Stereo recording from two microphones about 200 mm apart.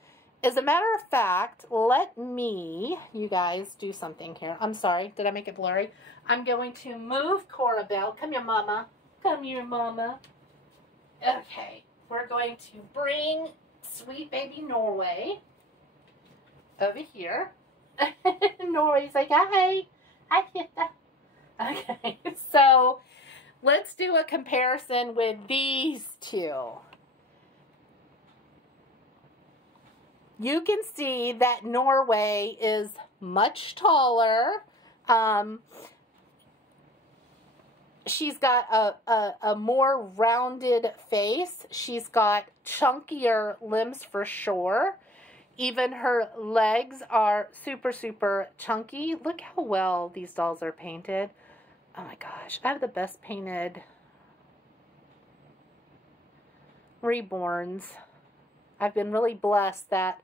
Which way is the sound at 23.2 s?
65° left (ahead or behind).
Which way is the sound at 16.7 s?
50° left (ahead or behind).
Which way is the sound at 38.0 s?
10° left (ahead or behind).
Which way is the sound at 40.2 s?
15° left (ahead or behind).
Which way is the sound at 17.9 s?
15° left (ahead or behind).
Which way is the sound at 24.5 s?
35° left (ahead or behind).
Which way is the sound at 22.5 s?
35° left (ahead or behind).